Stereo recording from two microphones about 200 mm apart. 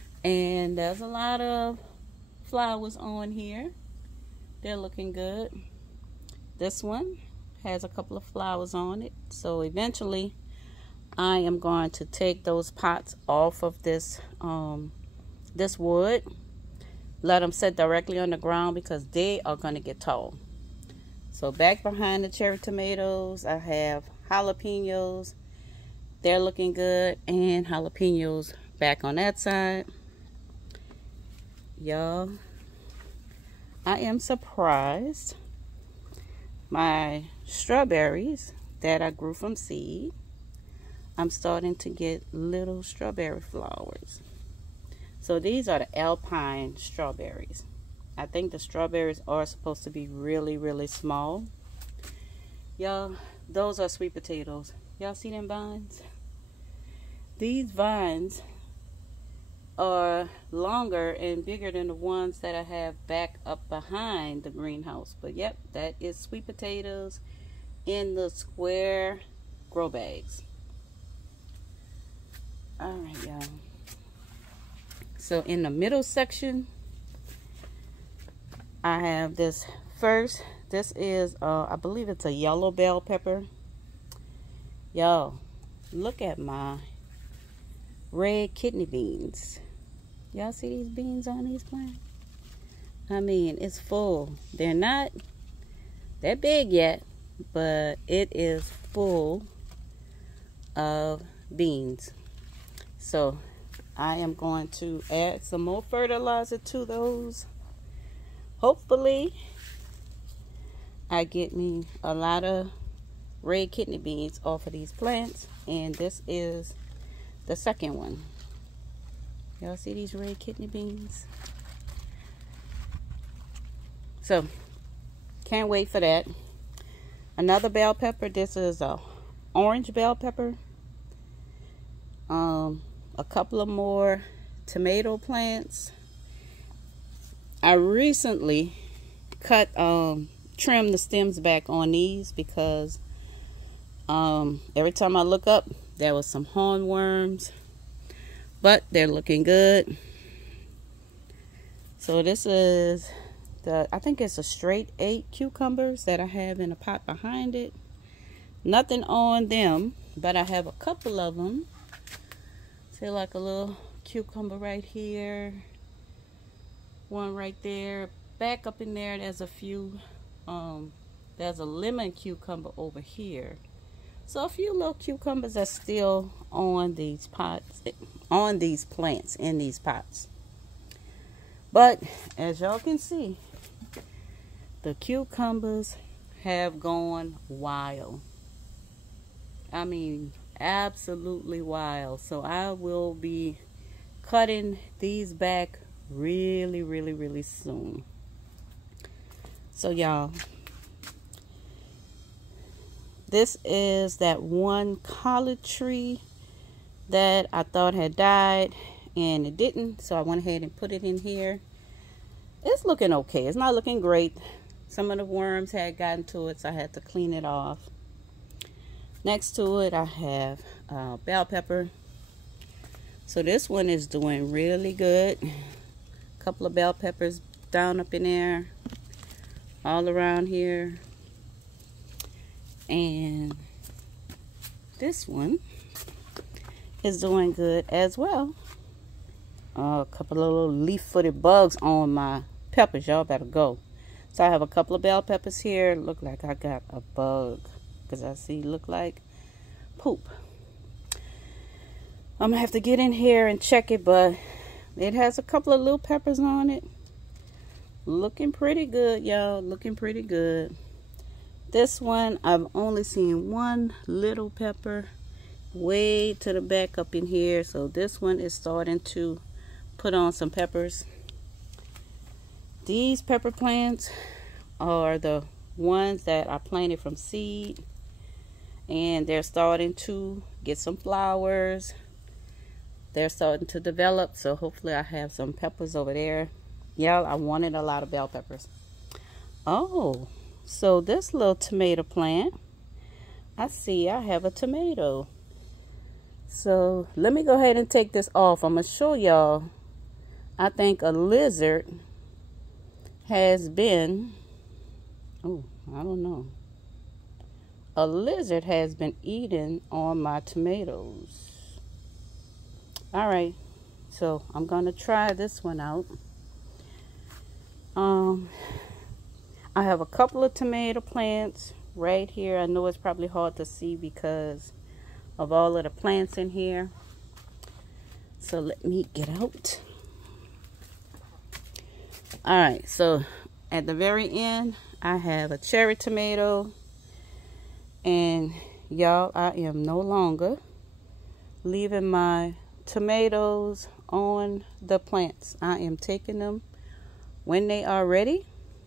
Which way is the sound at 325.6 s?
10° right (ahead or behind).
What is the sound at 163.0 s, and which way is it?
Speech, centre (ahead or behind).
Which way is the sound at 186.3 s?
5° right (ahead or behind).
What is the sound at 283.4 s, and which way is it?
Speech, 10° left (ahead or behind).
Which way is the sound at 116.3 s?
5° left (ahead or behind).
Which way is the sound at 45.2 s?
10° right (ahead or behind).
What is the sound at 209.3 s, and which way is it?
Speech, 15° right (ahead or behind).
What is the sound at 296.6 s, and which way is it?
Speech, 15° left (ahead or behind).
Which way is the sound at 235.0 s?
50° right (ahead or behind).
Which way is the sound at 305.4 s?
5° right (ahead or behind).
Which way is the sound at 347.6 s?
5° right (ahead or behind).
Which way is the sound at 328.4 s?
5° right (ahead or behind).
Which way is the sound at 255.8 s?
15° right (ahead or behind).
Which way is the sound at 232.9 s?
45° right (ahead or behind).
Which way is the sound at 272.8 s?
20° right (ahead or behind).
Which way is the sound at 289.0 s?
Centre (ahead or behind).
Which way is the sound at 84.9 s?
10° right (ahead or behind).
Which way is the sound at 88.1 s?
Centre (ahead or behind).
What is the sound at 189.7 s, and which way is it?
Speech, 5° right (ahead or behind).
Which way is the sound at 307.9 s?
5° right (ahead or behind).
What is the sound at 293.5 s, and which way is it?
Speech, 10° left (ahead or behind).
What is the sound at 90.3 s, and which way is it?
A woman's voice, 5° right (ahead or behind).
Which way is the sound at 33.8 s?
15° right (ahead or behind).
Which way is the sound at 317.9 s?
5° right (ahead or behind).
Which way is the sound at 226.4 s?
15° right (ahead or behind).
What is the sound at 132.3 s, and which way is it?
Speech, 15° right (ahead or behind).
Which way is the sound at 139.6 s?
35° right (ahead or behind).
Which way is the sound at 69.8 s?
5° right (ahead or behind).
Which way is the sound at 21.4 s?
15° left (ahead or behind).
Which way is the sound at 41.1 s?
5° right (ahead or behind).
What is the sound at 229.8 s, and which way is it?
Speech, 5° right (ahead or behind).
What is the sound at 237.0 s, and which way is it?
Speech, 15° right (ahead or behind).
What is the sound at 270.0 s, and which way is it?
Speech, centre (ahead or behind).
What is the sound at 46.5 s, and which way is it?
Speech, 10° right (ahead or behind).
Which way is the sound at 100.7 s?
Centre (ahead or behind).